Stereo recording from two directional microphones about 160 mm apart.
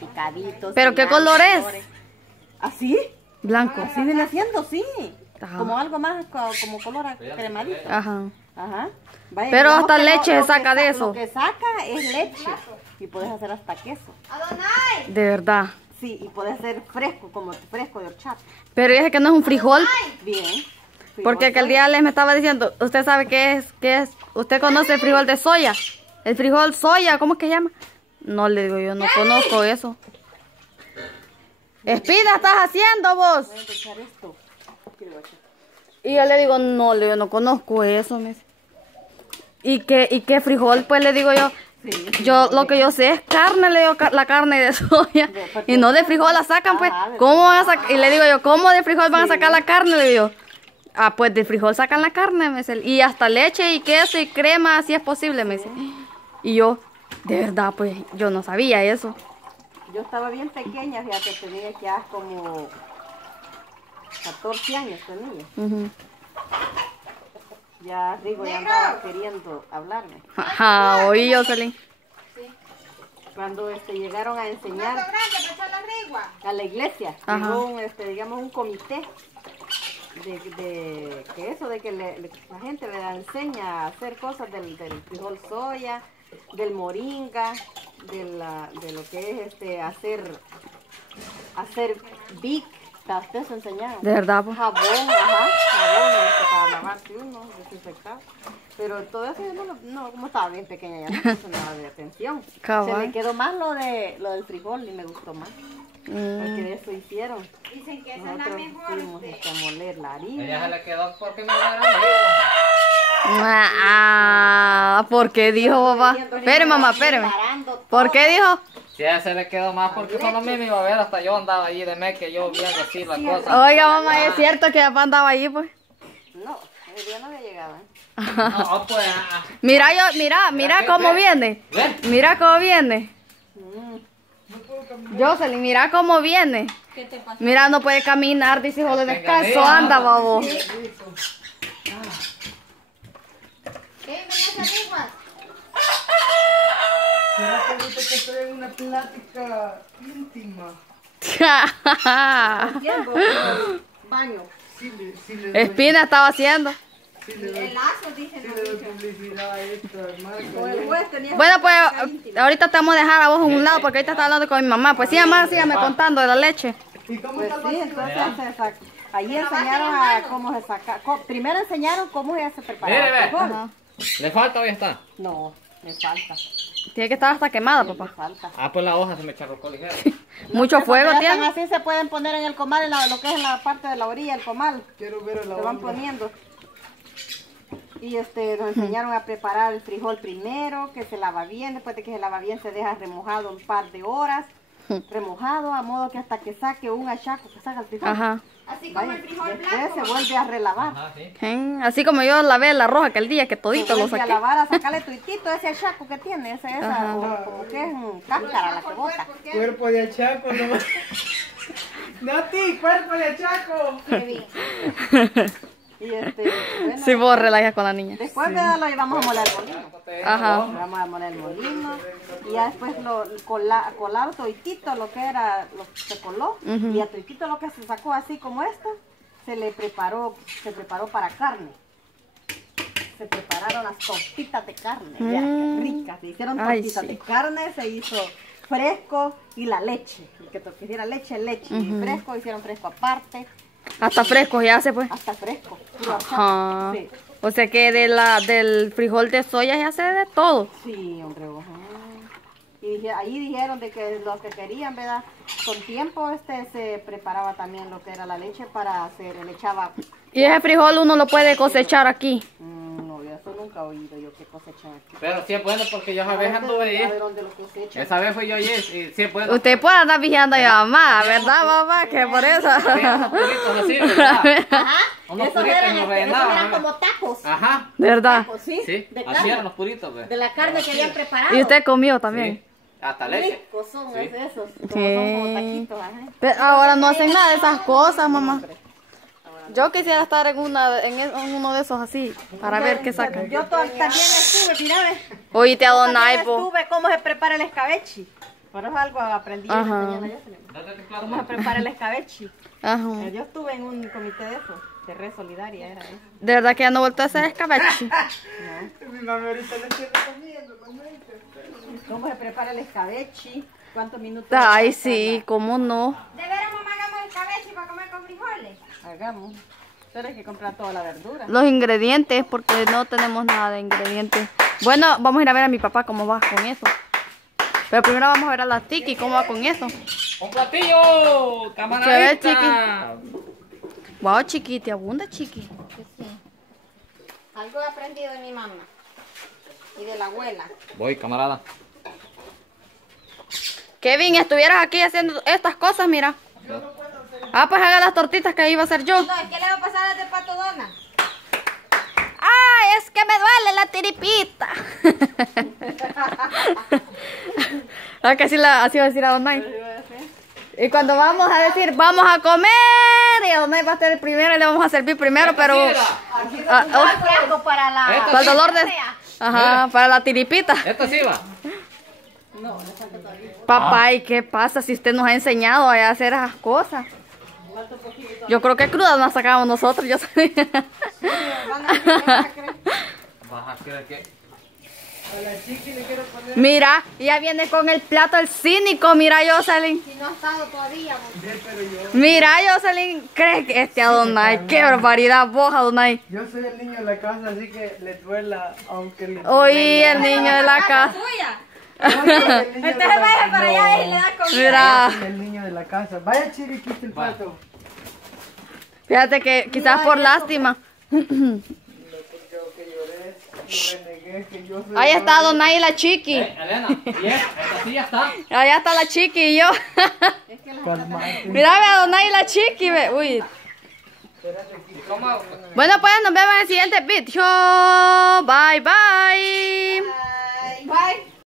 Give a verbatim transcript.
picaditos. ¿Pero qué color es? ¿Así? Blanco. Así viene haciendo, sí. Ajá. Como algo más, como color cremadito. Ajá. Ajá. Vaya, pero hasta leche no, se saca de eso. Lo que saca es leche. Y puedes hacer hasta queso. De verdad. Sí, y puede ser fresco, como fresco de horchata. Pero es que no es un frijol. Bien. Frijol porque aquel día les me estaba diciendo, usted sabe qué es, qué es, usted conoce el frijol de soya. El frijol soya, ¿cómo es que se llama? No le digo, yo no conozco eso. Espina, ¿estás haciendo vos? Voy a echar esto. Y yo le digo, no, yo no conozco eso. Me dice. ¿Y qué, y qué frijol? Pues le digo yo. Sí, yo lo que yo sé es carne, le digo la carne de soya y no de frijol la sacan, pues. ¿Cómo van a sacar? Y le digo yo, ¿cómo de frijol van a sacar la carne? Le digo, ah, pues de frijol sacan la carne, me dice. Y hasta leche y queso y crema, si es posible, me dice. Y yo, de verdad, pues yo no sabía eso. Yo estaba bien pequeña, fíjate, tenía ya como catorce años tenía. Uh-huh. Ya Rigo ya andaba queriendo hablarme. Ajá, oí yo, Celín. Sí. Cuando este, llegaron a enseñar a la iglesia, llegó un, este, digamos, un comité de, de que eso de que le, le, la gente le enseña a hacer cosas del, del frijol soya, del moringa, de, la, de lo que es este hacer hacer bic. Ustedes enseñaron. De verdad, pues. Jabón, ajá, jabón este, para lavarse uno, desinfectar. Pero todo eso yo no, no, como estaba bien pequeña, ya no puse nada de atención. Cabal. Se me quedó más lo de lo del frijol y me gustó más. Mm. Porque de eso hicieron. Dicen que esa es la mejor. Fuimos este, a moler la harina. Ella se le quedó porque me dieron Ah, ¿por qué dijo, papá? Espere, mamá, espéreme. ¿Por qué dijo? Sí, ya se le quedó más porque cuando a mí me iba a ver, hasta yo andaba allí de me que yo viendo así las cosas. Oiga, mamá, ah. ¿Es cierto que papá andaba allí, pues? No, el día no había llegado. No, pues. Ah. Mira, yo, mira, mira cómo viene. ¿Ven? Mira cómo viene. Mm. Jocelyn, mira cómo viene. ¿Qué te pasa? Mira, no puede caminar, dice hijo de descanso, anda, babo. Sí. ¿Qué? ¿Qué me Mira que ahorita que estoy en una plática íntima. ¿Tiempo? Baño. Sí, le, sí le doy, Espina estaba haciendo. Sí le doy, el lazo, dice. Sí le doy publicidad a esta marca. Bueno, pues ahorita te vamos a dejar a vos a un lado porque ahorita está hablando con mi mamá. Pues sí, mamá, sígame contando de la leche. ¿Y cómo pues está sí, entonces se allí enseñaron a cómo se saca. Primero enseñaron cómo ella se preparaba. ¿Le falta o ya está? No, le falta. Tiene que estar hasta quemada, sí, papá. Ah, pues la hoja se me charrocó ligero. Mucho no, fuego tiene. Así se pueden poner en el comal, en la, lo que es en la parte de la orilla del comal. Quiero ver la Se van poniendo. Y este, nos enseñaron a preparar el frijol primero, que se lava bien. Después de que se lava bien, se deja remojado un par de horas. Remojado, a modo que hasta que saque un achaco, que saca el frijol. Ajá. Así como Vaya, el frijol después blanco. se vuelve a relavar. Ajá, sí. ¿Eh? Así como yo lavé la roja aquel día que todito lo saqué. a lavar, a sacarle tuitito ese achaco que tiene, esa, esa como, como que es un cáscara la que bota. Cuerpo de achaco, no. Nati, cuerpo de achaco. Qué bien. Y este, bueno, sí, vos relajas con la niña. Después sí. de lo llevamos a moler el molino. Ajá. Vamos a moler el molino. Y ya después lo cola, colar toditito lo que era, lo que se coló. Uh-huh. Y a toditito lo que se sacó así como esto, se le preparó, se preparó para carne. Se prepararon las tortitas de carne, mm. ya, ricas. Se hicieron tortitas Ay, sí. de carne, se hizo fresco y la leche. El que quisiera leche, leche. Uh-huh. Y fresco, hicieron fresco aparte. Hasta y, fresco ya se pues. Hasta fresco. Ajá. Sí. O sea que de la, del frijol de soya se hace de todo. Sí, hombre. Uh-huh. Y dije, ahí dijeron de que los que querían, ¿verdad? Con tiempo este se preparaba también lo que era la leche para hacer, le echaba... ¿Y ese frijol uno lo puede cosechar aquí? Mm, no, yo eso nunca he oído yo que cosechan aquí. Pero sí es bueno porque yo esa vez anduve ahí. Esa vez fui yo allí y sí es bueno. Usted puede andar vigilando a mi mamá, ¿verdad, mamá? Que por eso... Sí, unos puritos así, ¿verdad? Ajá. Unos esos puritos eran, nos rellenaban. Eran como tacos. Ajá. ¿Verdad? Tacos, sí, sí, de así eran los puritos. ¿Ve? De la carne que habían preparado. ¿Y usted comió también? Sí. Hasta leche. Ricos son sí. esos, como sí. son como taquitos. Ajá. Pero ahora no hacen nada de esas cosas, mamá. Yo quisiera estar en una en uno de esos así, para yo, ver qué sacan. Yo también estuve, mira, ve. Oíste a Don Naipo. Yo estuve cómo se prepara el escabeche. Por eso algo aprendí en la mañana ya. Cómo se prepara el escabeche. Ajá. Yo estuve en un comité de eso, de Red Solidaria era eso. ¿De verdad que ya no he vuelto a hacer escabeche? No. Mi mamá ahorita le estoy recomiendo, ¿cómo se prepara el escabeche? ¿Cuántos minutos? Ay, sí, ¿cómo no? ¿De veras, mamá, hagamos escabeche para comer con frijoles? Hagamos. Pero hay que comprar toda la verdura. Los ingredientes, porque no tenemos nada de ingredientes. Bueno, vamos a ir a ver a mi papá cómo va con eso. Pero primero vamos a ver a la Tiki cómo va con eso. ¡Un platillo! ¡Camaradita! Wow, Chiqui, ¿te abunda, Chiqui? Sí. Algo he aprendido de mi mamá. Y de la abuela. Voy, camarada. Kevin, estuvieras aquí haciendo estas cosas, mira. Yo no puedo hacer. Ah, pues haga las tortitas que iba a hacer yo. No, ¿qué le va a pasar a las de Pato Donald? ¡Ay, es que me duele la tiripita! Ah, que así, la, así va a decir a Don Nay. Y cuando vamos a decir, vamos a comer, y a Don Nay va a ser el primero y le vamos a servir primero, pero... Ah, oh, para, la, para el dolor de... Ajá, para la tiripita. Esto sí va. No, le falta todavía. Papá, ¿y qué pasa si usted nos ha enseñado a hacer esas cosas? Yo creo que crudas nos sacamos nosotros, yo sé. Sí, van a creer, van a creer. ¿Vas a creer qué? A la Chiqui le quiero poner... Mira, ya viene con el plato el cínico, mira Jocelyn. Si no ha estado todavía. Sí, pero yo... Mira Jocelyn, ¿crees que este Adonai? Sí, qué barbaridad, vos Adonai. Yo soy el niño de la casa, así que le duela, aunque le... Oí, el niño de la casa. Entonces vaya para allá y le da comida. Mira. El niño de la casa. Vaya Chiri, quita el plato. Fíjate que quizás por lástima. Ahí está Donay y la Chiqui. Eh, Elena, bien, esta sí ya está. Allá está la Chiqui y yo. Mira, ve a Donay y la Chiqui. Ve. Uy. Bueno, pues nos vemos en el siguiente video. Bye, bye. Bye. Bye.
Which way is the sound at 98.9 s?
Centre (ahead or behind).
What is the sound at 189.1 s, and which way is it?
Speech, 5° left (ahead or behind).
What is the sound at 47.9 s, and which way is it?
Speech, centre (ahead or behind).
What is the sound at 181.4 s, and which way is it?
Speech, 10° left (ahead or behind).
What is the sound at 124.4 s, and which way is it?
A woman's voice, 25° right (ahead or behind).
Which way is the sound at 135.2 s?
5° left (ahead or behind).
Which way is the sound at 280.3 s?
80° right.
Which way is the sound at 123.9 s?
5° right (ahead or behind).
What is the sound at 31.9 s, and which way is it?
Speech, 20° right (ahead or behind).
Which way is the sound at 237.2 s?
25° left (ahead or behind).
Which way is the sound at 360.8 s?
15° left (ahead or behind).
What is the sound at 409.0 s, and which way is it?
A woman's voice, 10° right (ahead or behind).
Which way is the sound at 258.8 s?
5° left (ahead or behind).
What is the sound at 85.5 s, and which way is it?
Speech, 5° left (ahead or behind).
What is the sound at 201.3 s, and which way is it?
A woman's voice, 5° right (ahead or behind).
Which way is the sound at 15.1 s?
10° right (ahead or behind).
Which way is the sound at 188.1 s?
Centre (ahead or behind).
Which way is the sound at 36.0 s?
15° left (ahead or behind).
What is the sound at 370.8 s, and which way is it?
A woman's voice, 70° right (ahead or behind).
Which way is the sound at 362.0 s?
Centre (ahead or behind).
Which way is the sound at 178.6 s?
50° left (ahead or behind).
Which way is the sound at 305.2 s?
5° right (ahead or behind).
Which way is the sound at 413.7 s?
Centre (ahead or behind).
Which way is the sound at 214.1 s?
10° left (ahead or behind).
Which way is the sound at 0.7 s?
5° right (ahead or behind).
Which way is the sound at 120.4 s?
10° left (ahead or behind).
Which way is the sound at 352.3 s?
10° right (ahead or behind).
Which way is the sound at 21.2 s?
10° right (ahead or behind).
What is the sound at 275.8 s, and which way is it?
A woman's voice, 15° left (ahead or behind).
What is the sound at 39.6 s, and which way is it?
Speech, 10° left (ahead or behind).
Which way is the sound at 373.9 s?
10° right (ahead or behind).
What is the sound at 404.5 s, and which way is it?
Speech, centre (ahead or behind).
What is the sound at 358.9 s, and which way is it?
Speech, 10° left (ahead or behind).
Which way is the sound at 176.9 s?
10° left (ahead or behind).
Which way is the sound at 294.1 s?
20° right (ahead or behind).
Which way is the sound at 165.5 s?
20° left (ahead or behind).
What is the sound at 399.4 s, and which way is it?
Speech, 10° left (ahead or behind).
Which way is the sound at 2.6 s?
15° left (ahead or behind).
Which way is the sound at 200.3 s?
10° left (ahead or behind).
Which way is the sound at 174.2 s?
45° left (ahead or behind).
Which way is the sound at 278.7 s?
25° right (ahead or behind).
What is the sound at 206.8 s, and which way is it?
A woman's voice, 5° right (ahead or behind).